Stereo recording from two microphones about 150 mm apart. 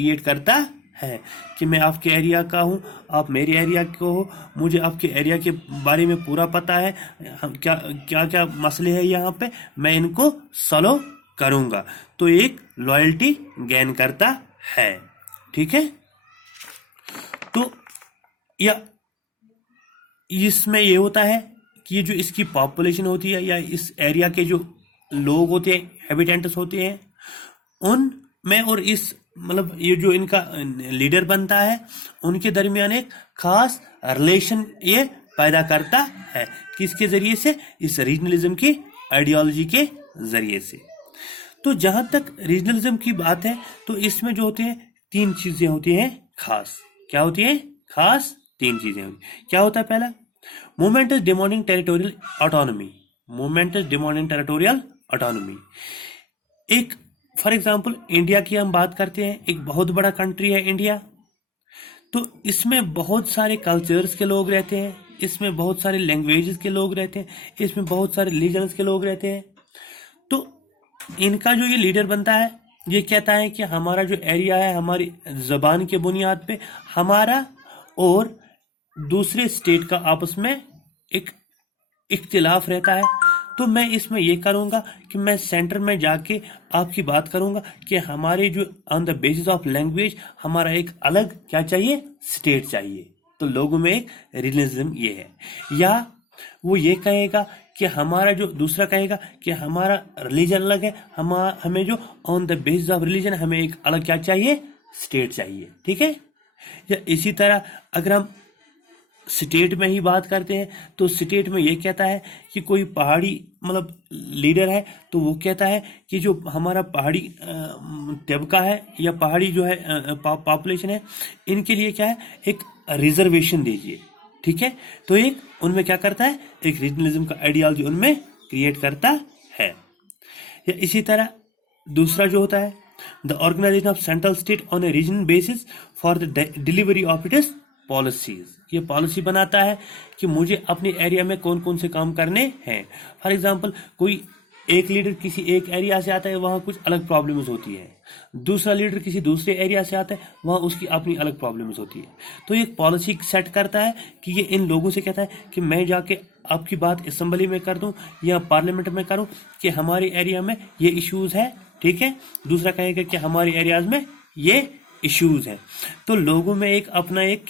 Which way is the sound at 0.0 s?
30° left (ahead or behind).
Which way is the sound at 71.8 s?
35° left (ahead or behind).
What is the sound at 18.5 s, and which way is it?
Speech, 30° left (ahead or behind).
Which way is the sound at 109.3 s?
40° left (ahead or behind).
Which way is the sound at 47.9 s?
35° left (ahead or behind).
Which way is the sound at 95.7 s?
35° left (ahead or behind).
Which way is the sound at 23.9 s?
35° left (ahead or behind).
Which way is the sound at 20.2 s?
35° left (ahead or behind).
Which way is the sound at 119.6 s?
35° left (ahead or behind).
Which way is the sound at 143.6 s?
35° left (ahead or behind).